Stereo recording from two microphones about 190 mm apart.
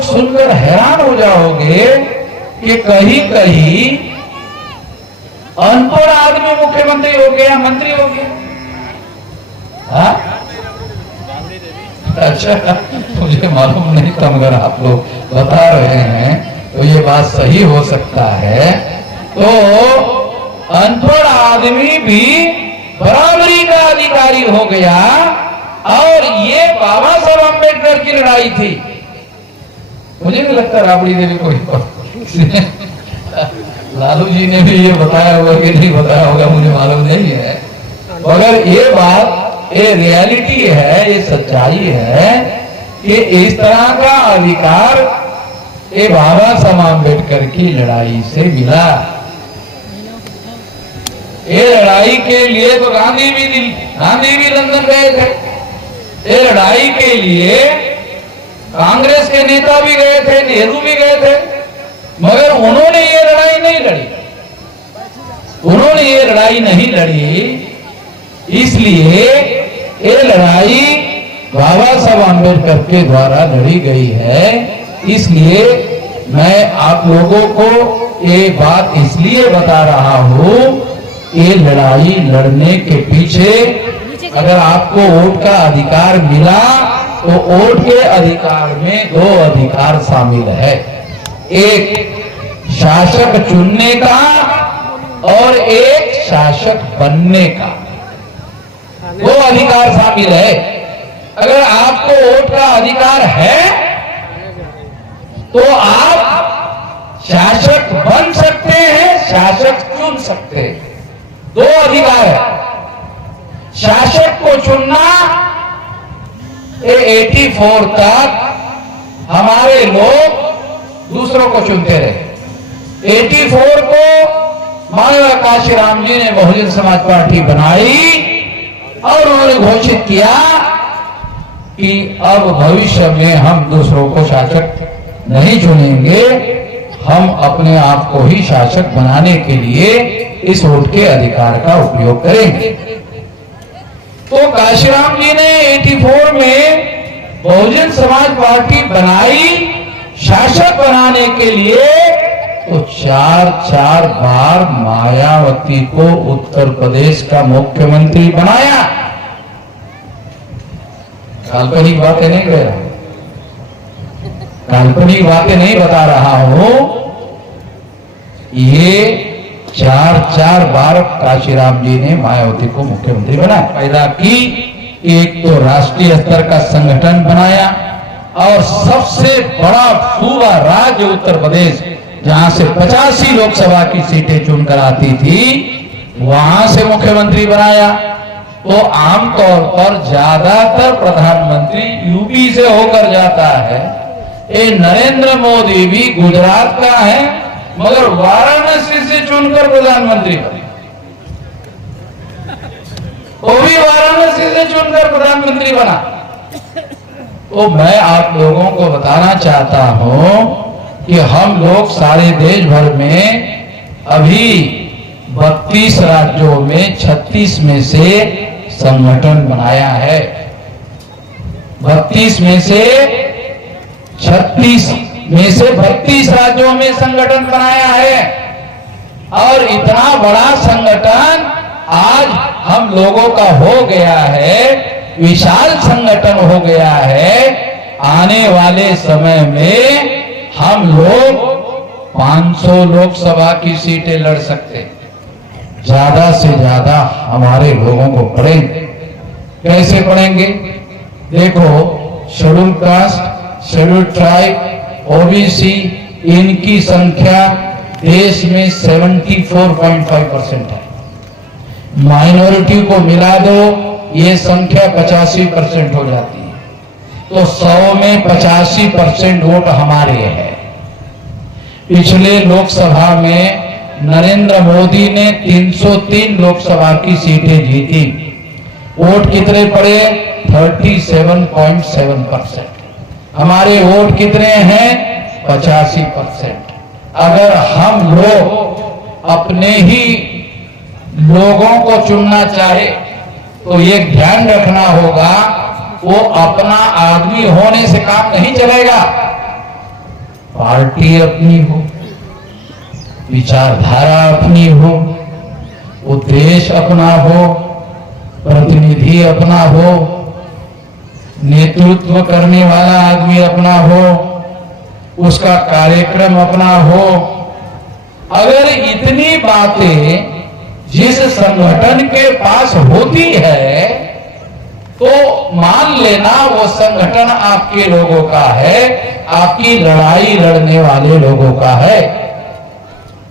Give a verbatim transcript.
सुनकर हैरान हो जाओगे कि कहीं कहीं अनपढ़ आदमी मुख्यमंत्री हो गया, मंत्री हो गया। हाँ? अच्छा, मुझे मालूम नहीं था, मगर आप लोग बता रहे हैं तो ये बात सही हो सकता है। तो अनपढ़ आदमी भी बराबरी का अधिकारी हो गया। और ये बाबा साहब अम्बेडकर की लड़ाई थी। मुझे नहीं लगता राबड़ी देवी को लालू जी ने भी ये बताया होगा कि नहीं बताया होगा, मुझे मालूम नहीं है, मगर ये बात, ये रियलिटी है, ये सच्चाई है कि इस तरह का अधिकार ये बाबा साहब अम्बेडकर की लड़ाई से मिला। ये लड़ाई के लिए तो गांधी भी गांधी भी लंदन गए थे। ये लड़ाई के लिए कांग्रेस के नेता भी गए थे, नेहरू भी गए थे, मगर उन्होंने ये लड़ाई नहीं लड़ी। उन्होंने ये लड़ाई नहीं लड़ी, इसलिए ये लड़ाई बाबा साहब अम्बेडकर के द्वारा लड़ी गई है। इसलिए मैं आप लोगों को ये बात इसलिए बता रहा हूं, ये लड़ाई लड़ने के पीछे अगर आपको वोट का अधिकार मिला तो वोट के अधिकार में दो अधिकार शामिल है, एक शासक चुनने का और एक शासक बनने का, वो अधिकार शामिल है। अगर आपको वोट का अधिकार है तो आप शासक बन सकते हैं, शासक चुन सकते हैं, दो अधिकार है। शासक को चुनना चौरासी तक हमारे लोग दूसरों को चुनते रहे। चौरासी को माननीय काशीराम जी ने बहुजन समाज पार्टी बनाई और उन्होंने घोषित किया कि अब भविष्य में हम दूसरों को शासक नहीं चुनेंगे, हम अपने आप को ही शासक बनाने के लिए इस वोट के अधिकार का उपयोग करेंगे। तो काशीराम जी ने चौरासी में बहुजन समाज पार्टी बनाई शासक बनाने के लिए, तो चार चार बार मायावती को उत्तर प्रदेश का मुख्यमंत्री बनाया। काल्पनिक बातें नहीं कह रहा, काल्पनिक बातें नहीं बता रहा हूं। ये चार चार बार काशीराम जी ने मायावती को मुख्यमंत्री बनाया। पैदा की एक तो राष्ट्रीय स्तर का संगठन बनाया और सबसे बड़ा सूबा राज्य उत्तर प्रदेश, जहां से पचासी लोकसभा की सीटें चुनकर आती थी, वहां से मुख्यमंत्री बनाया। तो आमतौर पर ज्यादातर प्रधानमंत्री यूपी से होकर जाता है। ये नरेंद्र मोदी भी गुजरात का है, मगर वाराणसी से चुनकर प्रधानमंत्री बने। वो भी वाराणसी से चुनकर प्रधानमंत्री बना। तो मैं आप लोगों को बताना चाहता हूं कि हम लोग सारे देश भर में अभी बत्तीस राज्यों में छत्तीस में से संगठन बनाया है। बत्तीस में से छत्तीस में से बत्तीस राज्यों में संगठन बनाया है। और इतना बड़ा संगठन आज हम लोगों का हो गया है, विशाल संगठन हो गया है। आने वाले समय में हम लोग पाँच सौ लोकसभा की सीटें लड़ सकते हैं। ज्यादा से ज्यादा हमारे लोगों को पढ़ेंगे। कैसे पढ़ेंगे? देखो, schedule caste, schedule tribe, OBC, इनकी संख्या देश में चौहत्तर पॉइंट पाँच परसेंट है। माइनॉरिटी को मिला दो, ये संख्या पचासी परसेंट हो जाती है। तो सौ में पचासी परसेंट वोट हमारे है। पिछले लोकसभा में नरेंद्र मोदी ने तीन सौ तीन लोकसभा की सीटें जीती। वोट कितने पड़े? सैंतीस पॉइंट सात परसेंट। हमारे वोट कितने हैं? पचासी परसेंट। अगर हम लोग अपने ही लोगों को चुनना चाहे तो ये ध्यान रखना होगा, वो अपना आदमी होने से काम नहीं चलेगा। पार्टी अपनी हो, विचारधारा अपनी हो, उद्देश्य अपना हो, प्रतिनिधि अपना हो, नेतृत्व करने वाला आदमी अपना हो, उसका कार्यक्रम अपना हो। अगर इतनी बातें जिस संगठन के पास होती है तो मान लेना वो संगठन आपके लोगों का है, आपकी लड़ाई लड़ने वाले लोगों का है।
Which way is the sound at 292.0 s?
30° right (ahead or behind).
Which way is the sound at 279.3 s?
30° right (ahead or behind).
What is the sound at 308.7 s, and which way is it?
A man's voice, 30° right (ahead or behind).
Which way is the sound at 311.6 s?
30° right (ahead or behind).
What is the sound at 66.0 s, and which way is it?
A man's voice, 25° right (ahead or behind).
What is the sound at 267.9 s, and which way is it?
A man's voice, 30° right (ahead or behind).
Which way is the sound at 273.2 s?
30° right (ahead or behind).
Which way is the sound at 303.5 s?
30° right (ahead or behind).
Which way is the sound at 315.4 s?
30° right (ahead or behind).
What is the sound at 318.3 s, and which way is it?
A man's voice, 30° right (ahead or behind).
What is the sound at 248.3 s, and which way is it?
A man's voice, 30° right (ahead or behind).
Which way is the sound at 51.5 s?
30° right (ahead or behind).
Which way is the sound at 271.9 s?
Centre (ahead or behind).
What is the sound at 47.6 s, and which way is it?
A man's voice, 30° right (ahead or behind).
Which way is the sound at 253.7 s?
30° right (ahead or behind).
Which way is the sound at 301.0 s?
30° right (ahead or behind).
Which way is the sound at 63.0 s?
25° right (ahead or behind).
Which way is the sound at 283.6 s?
30° right (ahead or behind).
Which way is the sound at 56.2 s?
30° right (ahead or behind).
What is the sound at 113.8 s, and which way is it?
A man's voice, 30° right (ahead or behind).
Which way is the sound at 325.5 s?
30° right (ahead or behind).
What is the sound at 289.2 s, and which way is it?
A man's voice, 30° right (ahead or behind).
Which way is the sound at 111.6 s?
Centre (ahead or behind).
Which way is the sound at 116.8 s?
30° right (ahead or behind).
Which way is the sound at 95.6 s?
30° right (ahead or behind).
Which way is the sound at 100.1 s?
30° right (ahead or behind).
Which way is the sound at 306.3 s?
30° right (ahead or behind).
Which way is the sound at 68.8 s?
25° right (ahead or behind).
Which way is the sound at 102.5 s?
30° right (ahead or behind).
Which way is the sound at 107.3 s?
30° right (ahead or behind).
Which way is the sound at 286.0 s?
30° right (ahead or behind).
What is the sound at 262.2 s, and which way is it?
A man's voice, 30° right (ahead or behind).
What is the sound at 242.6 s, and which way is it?
A man's voice, 25° right (ahead or behind).